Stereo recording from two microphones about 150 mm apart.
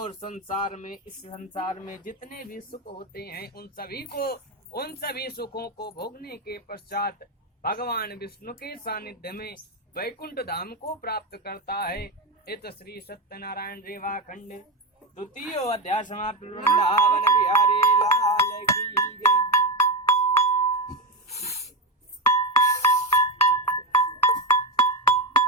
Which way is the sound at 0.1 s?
55° left (ahead or behind).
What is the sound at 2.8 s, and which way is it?
Speech, 90° left.